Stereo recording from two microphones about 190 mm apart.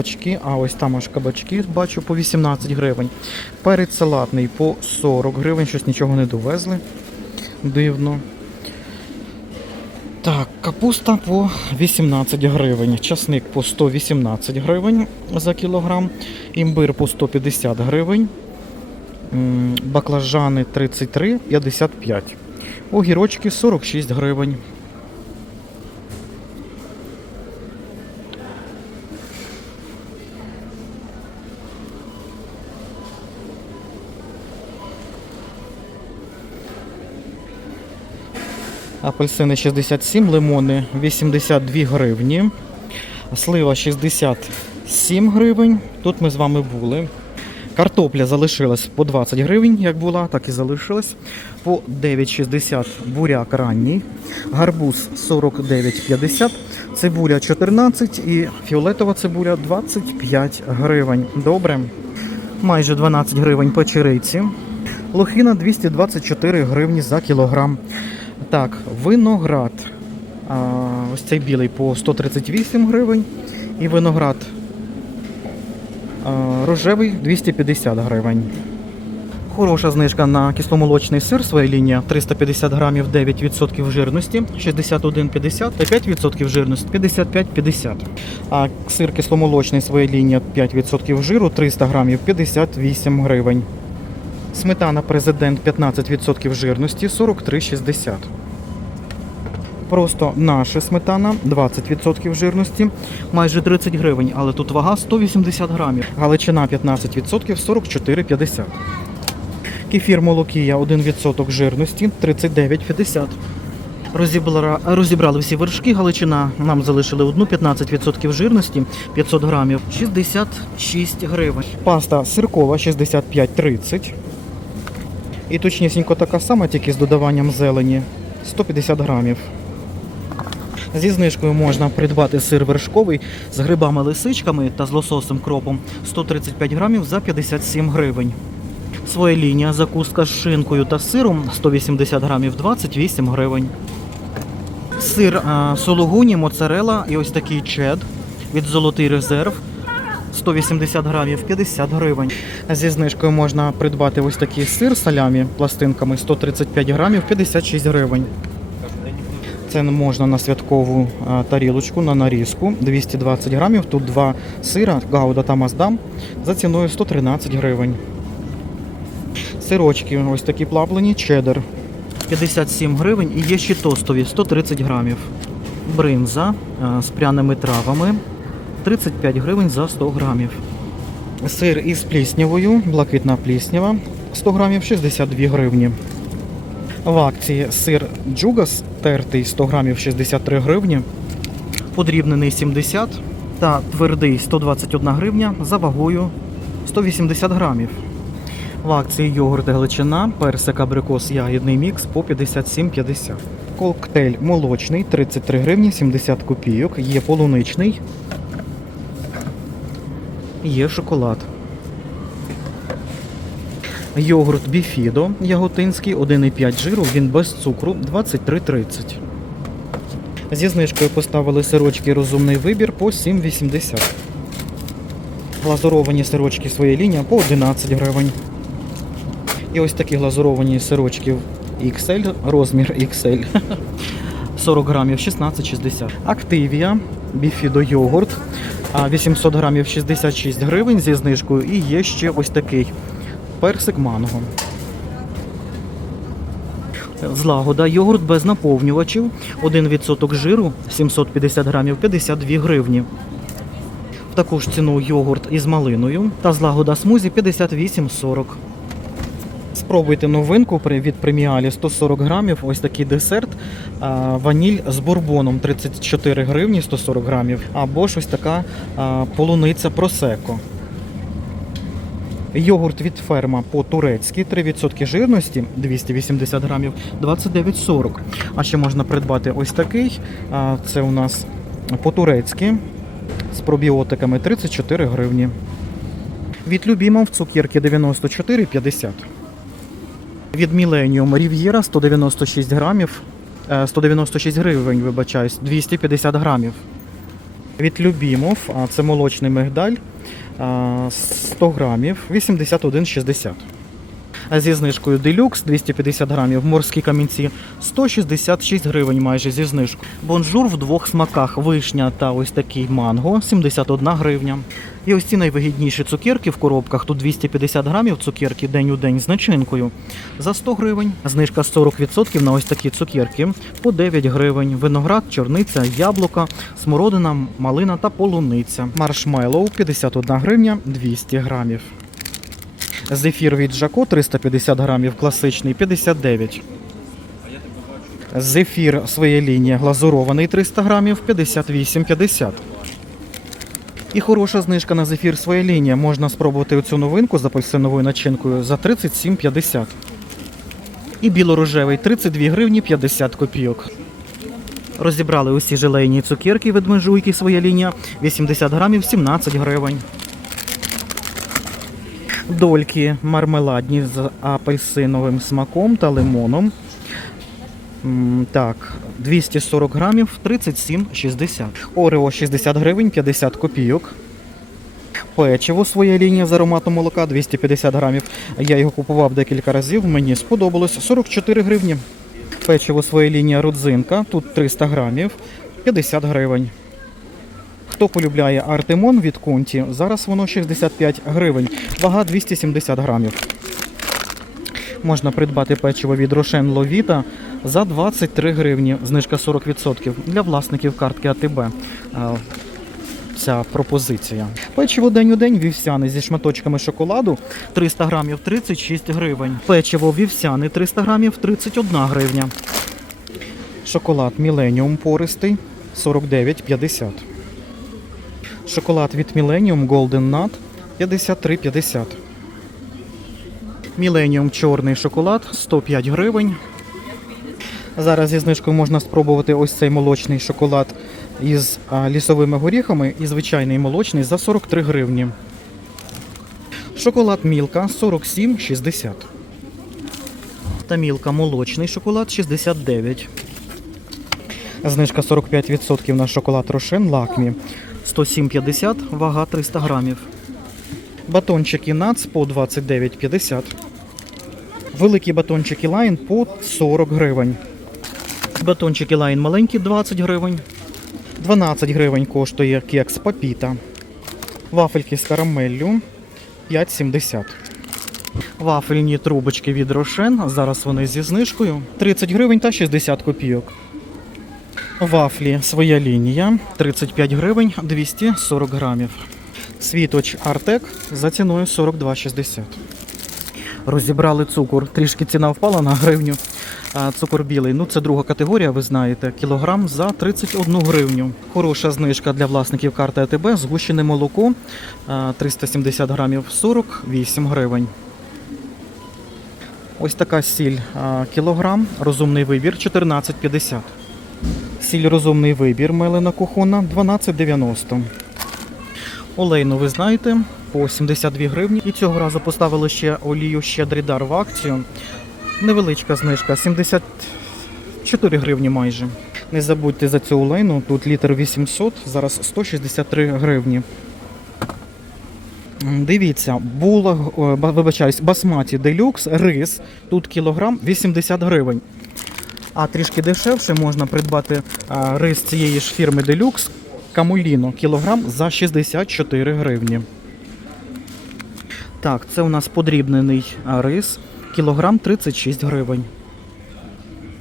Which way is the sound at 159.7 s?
Centre (ahead or behind).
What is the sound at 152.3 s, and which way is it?
Speech, 5° left (ahead or behind).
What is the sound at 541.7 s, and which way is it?
Speech, 5° left (ahead or behind).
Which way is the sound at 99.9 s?
10° left (ahead or behind).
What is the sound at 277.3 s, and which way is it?
Speech, 25° right (ahead or behind).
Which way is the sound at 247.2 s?
5° left (ahead or behind).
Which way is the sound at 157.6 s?
20° right (ahead or behind).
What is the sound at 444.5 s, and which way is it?
Speech, 5° left (ahead or behind).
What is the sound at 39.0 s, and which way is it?
Speech, 5° left (ahead or behind).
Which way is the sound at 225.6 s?
Centre (ahead or behind).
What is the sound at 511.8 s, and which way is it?
Speech, 5° left (ahead or behind).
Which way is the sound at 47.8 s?
5° right (ahead or behind).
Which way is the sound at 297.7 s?
10° left (ahead or behind).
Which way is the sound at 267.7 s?
5° left (ahead or behind).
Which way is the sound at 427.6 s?
Centre (ahead or behind).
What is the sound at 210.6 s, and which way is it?
Speech, 5° left (ahead or behind).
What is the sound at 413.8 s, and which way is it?
Speech, 5° left (ahead or behind).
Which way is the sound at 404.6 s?
5° left (ahead or behind).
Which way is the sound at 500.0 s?
5° left (ahead or behind).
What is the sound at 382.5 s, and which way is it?
Speech, 10° left (ahead or behind).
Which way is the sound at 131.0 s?
Centre (ahead or behind).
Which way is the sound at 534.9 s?
Centre (ahead or behind).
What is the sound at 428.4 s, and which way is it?
Speech, 5° left (ahead or behind).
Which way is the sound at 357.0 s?
10° left (ahead or behind).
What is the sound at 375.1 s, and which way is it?
Speech, 5° left (ahead or behind).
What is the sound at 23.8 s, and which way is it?
Speech, centre (ahead or behind).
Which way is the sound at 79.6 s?
10° left (ahead or behind).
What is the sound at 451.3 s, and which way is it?
Speech, centre (ahead or behind).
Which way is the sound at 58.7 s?
5° left (ahead or behind).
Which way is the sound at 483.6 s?
10° left (ahead or behind).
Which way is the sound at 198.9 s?
10° left (ahead or behind).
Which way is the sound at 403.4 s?
Centre (ahead or behind).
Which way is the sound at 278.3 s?
5° left (ahead or behind).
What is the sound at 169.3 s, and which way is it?
Speech, 5° left (ahead or behind).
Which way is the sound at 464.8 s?
5° left (ahead or behind).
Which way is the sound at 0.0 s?
5° left (ahead or behind).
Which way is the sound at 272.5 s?
5° left (ahead or behind).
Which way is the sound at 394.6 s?
5° left (ahead or behind).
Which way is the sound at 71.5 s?
Centre (ahead or behind).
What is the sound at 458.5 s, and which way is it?
Speech, 5° left (ahead or behind).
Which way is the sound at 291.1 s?
15° left (ahead or behind).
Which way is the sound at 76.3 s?
5° left (ahead or behind).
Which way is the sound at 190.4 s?
Centre (ahead or behind).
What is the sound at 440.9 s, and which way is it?
Speech, 5° left (ahead or behind).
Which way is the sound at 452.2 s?
5° right (ahead or behind).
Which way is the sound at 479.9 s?
5° left (ahead or behind).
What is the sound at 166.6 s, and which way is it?
Speech, 5° left (ahead or behind).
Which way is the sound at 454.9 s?
5° left (ahead or behind).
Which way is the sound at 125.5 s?
5° left (ahead or behind).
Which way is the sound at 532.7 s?
15° left (ahead or behind).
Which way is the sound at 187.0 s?
5° left (ahead or behind).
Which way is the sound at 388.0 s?
5° left (ahead or behind).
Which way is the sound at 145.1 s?
5° left (ahead or behind).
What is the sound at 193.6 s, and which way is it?
Speech, 10° left (ahead or behind).